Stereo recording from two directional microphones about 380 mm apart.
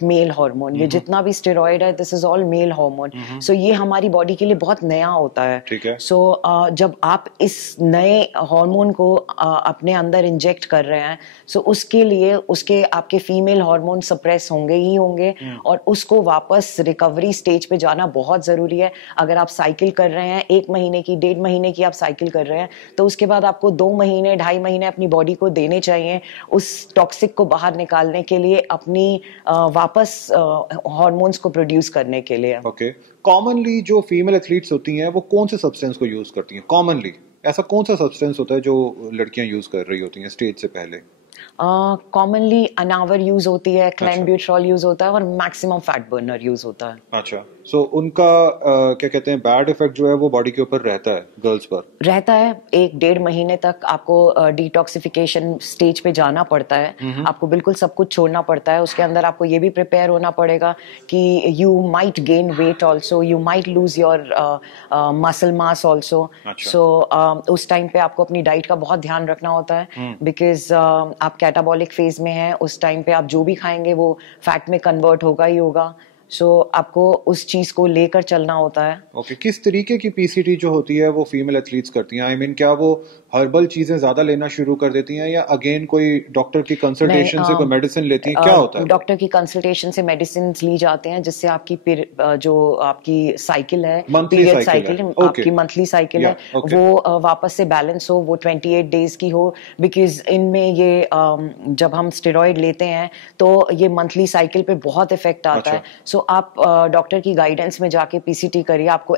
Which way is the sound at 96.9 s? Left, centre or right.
Left.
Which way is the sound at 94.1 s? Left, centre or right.
Right.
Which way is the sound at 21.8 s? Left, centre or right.
Left.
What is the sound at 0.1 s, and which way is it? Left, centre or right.
Speech, left.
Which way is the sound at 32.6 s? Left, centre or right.
Right.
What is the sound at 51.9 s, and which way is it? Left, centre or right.
A woman's voice, left.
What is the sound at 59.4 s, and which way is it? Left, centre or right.
Speech, left.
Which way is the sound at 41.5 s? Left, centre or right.
Left.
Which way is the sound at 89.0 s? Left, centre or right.
Left.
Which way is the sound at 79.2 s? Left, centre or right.
Right.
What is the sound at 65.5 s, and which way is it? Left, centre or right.
Speech, left.